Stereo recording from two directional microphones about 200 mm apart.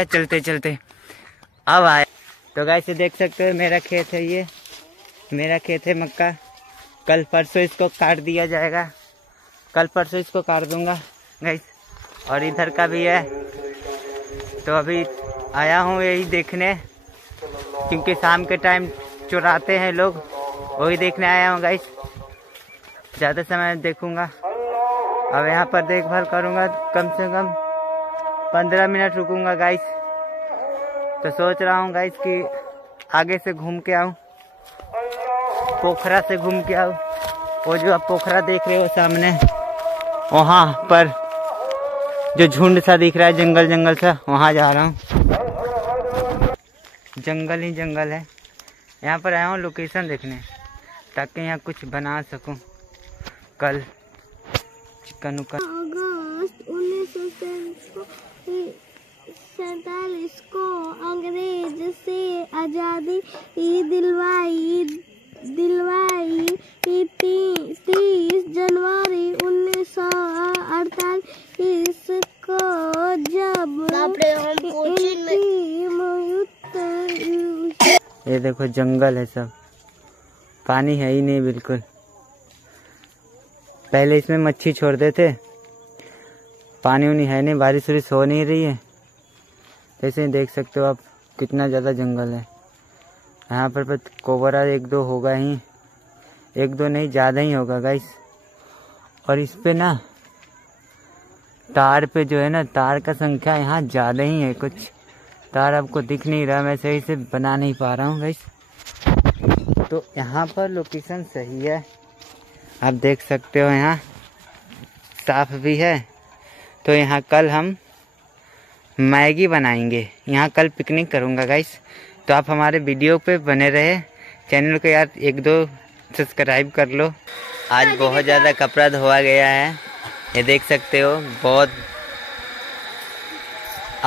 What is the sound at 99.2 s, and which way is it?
Speech, 15° right (ahead or behind).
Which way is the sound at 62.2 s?
10° right (ahead or behind).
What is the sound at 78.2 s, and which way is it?
Speech, 10° right (ahead or behind).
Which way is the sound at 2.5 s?
20° left (ahead or behind).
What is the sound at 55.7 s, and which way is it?
Child singing, 10° right (ahead or behind).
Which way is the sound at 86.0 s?
10° right (ahead or behind).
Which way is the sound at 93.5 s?
15° right (ahead or behind).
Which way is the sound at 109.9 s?
20° left (ahead or behind).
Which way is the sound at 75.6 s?
10° left (ahead or behind).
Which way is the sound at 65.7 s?
15° right (ahead or behind).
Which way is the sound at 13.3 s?
40° right (ahead or behind).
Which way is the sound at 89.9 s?
15° right (ahead or behind).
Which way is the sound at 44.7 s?
50° left (ahead or behind).